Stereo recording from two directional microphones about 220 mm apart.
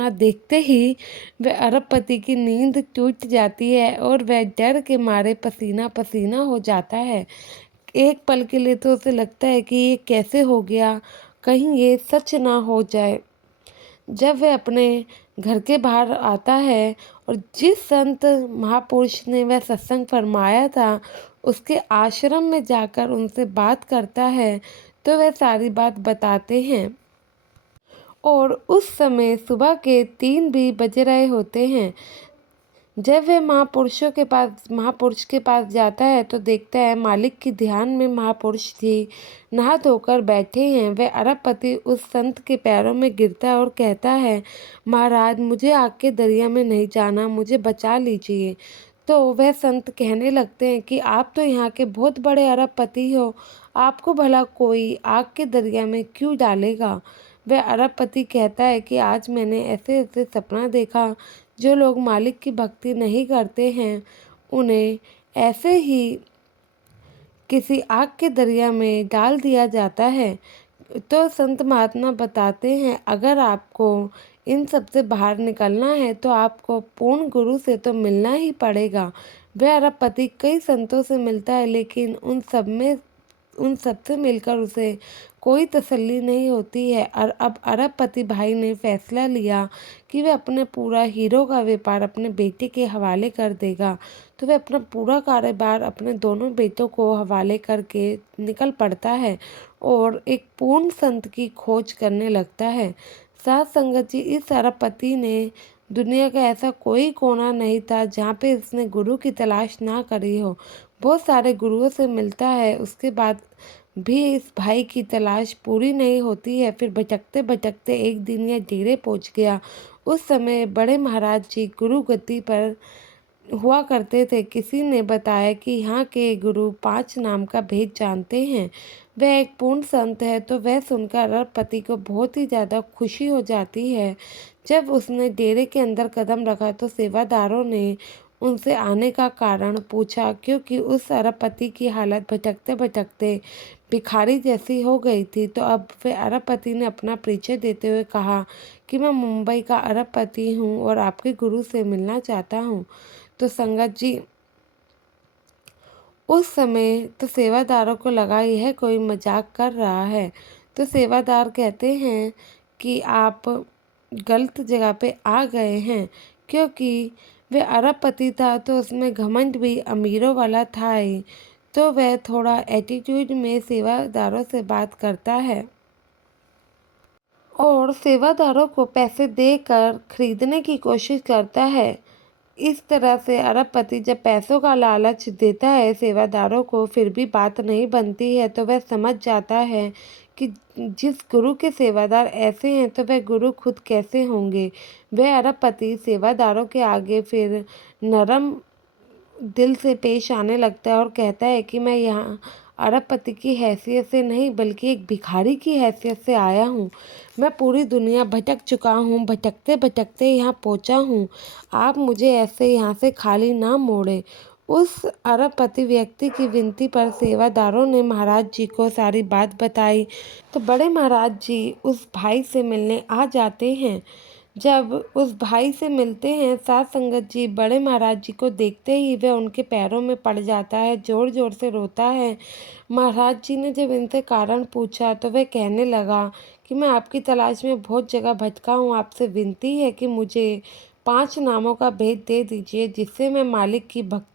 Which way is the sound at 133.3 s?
40° right (ahead or behind).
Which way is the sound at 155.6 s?
40° right (ahead or behind).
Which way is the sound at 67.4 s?
40° right (ahead or behind).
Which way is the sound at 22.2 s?
40° right (ahead or behind).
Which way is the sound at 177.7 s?
35° right (ahead or behind).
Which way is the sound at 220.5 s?
30° right (ahead or behind).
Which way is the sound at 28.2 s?
40° right (ahead or behind).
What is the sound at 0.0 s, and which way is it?
A woman's voice, 40° right (ahead or behind).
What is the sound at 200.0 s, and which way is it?
A woman's voice, 35° right (ahead or behind).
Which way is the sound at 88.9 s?
40° right (ahead or behind).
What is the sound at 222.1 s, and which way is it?
A woman's voice, 35° right (ahead or behind).